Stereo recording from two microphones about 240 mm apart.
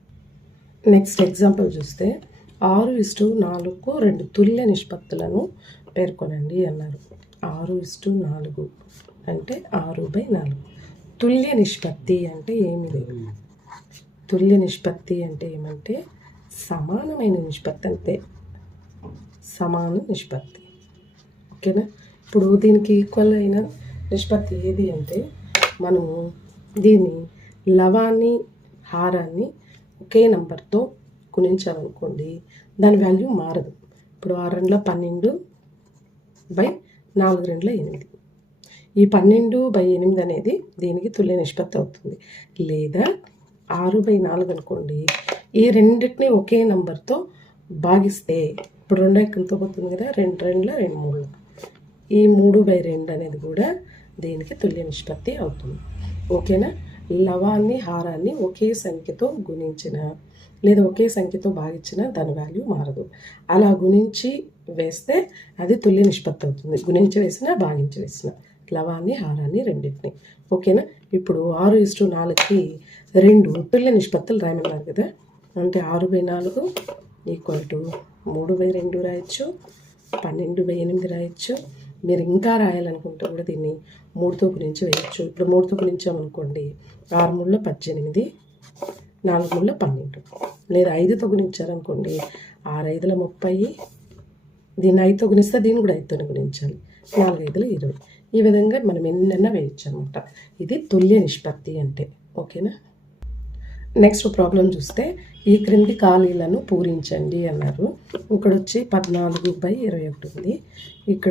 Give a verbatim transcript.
Next example చూస్తే ఆరు is to నాలుగుకు రెండు తుల్య నిష్పత్తులను పేర్కొనండి అన్నారు. ఆరు ఇస్టు నాలుగు అంటే ఆరు బై నాలుగు. తుల్య నిష్పత్తి అంటే ఏమిది? తుల్య నిష్పత్తి అంటే ఏమంటే సమానమైన నిష్పత్తి అంతే, సమాన నిష్పత్తి. ఓకేనా? ఇప్పుడు దీనికి ఈక్వల్ అయిన నిష్పత్తి ఏది అంటే మనము దీన్ని లవాన్ని హారాన్ని ఒకే నంబర్తో గుణించామనుకోండి, దాని వాల్యూ మారదు. ఇప్పుడు ఆరు రెండుల పన్నెండు బై నాలుగు రెండుల ఎనిమిది. ఈ పన్నెండు బై ఎనిమిది అనేది దీనికి తుల్య నిష్పత్తి అవుతుంది. లేదా ఆరు బై నాలుగు అనుకోండి, ఈ రెండింటిని ఒకే నంబర్తో భాగిస్తే ఇప్పుడు రెండు ఎక్కలతో పోతుంది కదా, రెండు రెండుల రెండు మూడుల, ఈ మూడు బై రెండు అనేది కూడా దీనికి తుల్య నిష్పత్తి అవుతుంది. ఓకేనా? లవాన్ని హారాన్ని ఒకే సంఖ్యతో గుణించిన లేదా ఒకే సంఖ్యతో భాగించిన దాని వాల్యూ మారదు. అలా గుణించి వేస్తే అది తుల్య నిష్పత్తి అవుతుంది. గుణించి వేసిన భాగించి వేసిన లవాన్ని హారాన్ని రెండింటిని. ఓకేనా? ఇప్పుడు ఆరు ఇస్టు నాలుగుకి రెండు తుల్య నిష్పత్తులు రాయమన్నారు కదా, అంటే ఆరు బై నాలుగు ఈక్వల్ టు మూడు బై రెండు రాయొచ్చు, పన్నెండు బై ఎనిమిది రాయొచ్చు. మీరు ఇంకా రాయాలనుకుంటే కూడా దీన్ని మూడుతో గురించి వేయచ్చు. ఇప్పుడు మూడుతో గుణించామనుకోండి, ఆరు మూడులో పద్దెనిమిది, నాలుగు మూడులో పన్నెండు. లేదా ఐదుతో గుణించారనుకోండి, ఆరు ఐదుల ముప్పై, దీన్ని ఐదుతో గుణిస్తే దీన్ని కూడా ఐదుతో గుణించాలి, నాలుగు ఐదుల ఇరవై. ఈ విధంగా మనం ఎన్నైనా వేయచ్చు అనమాట. ఇది తుల్య నిష్పత్తి అంటే. ఓకేనా? నెక్స్ట్ ప్రాబ్లం చూస్తే ఈ క్రింది ఖాళీలను పూరించండి అన్నారు. ఇక్కడ వచ్చి పద్నాలుగు బై ఇరవై ఒకటి ఉంది. ఇక్కడ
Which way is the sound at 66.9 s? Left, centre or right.
Left.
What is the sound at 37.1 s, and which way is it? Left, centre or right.
Speech, left.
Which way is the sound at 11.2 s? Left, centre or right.
Left.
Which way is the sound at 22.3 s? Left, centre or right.
Left.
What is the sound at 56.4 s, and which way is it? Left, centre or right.
Speech, left.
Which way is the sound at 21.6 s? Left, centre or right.
Left.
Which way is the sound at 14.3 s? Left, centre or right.
Left.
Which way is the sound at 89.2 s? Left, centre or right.
Left.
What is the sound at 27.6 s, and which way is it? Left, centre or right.
Speech, left.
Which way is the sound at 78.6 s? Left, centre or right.
Left.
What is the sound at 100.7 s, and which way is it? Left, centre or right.
Speech, left.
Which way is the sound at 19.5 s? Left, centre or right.
Left.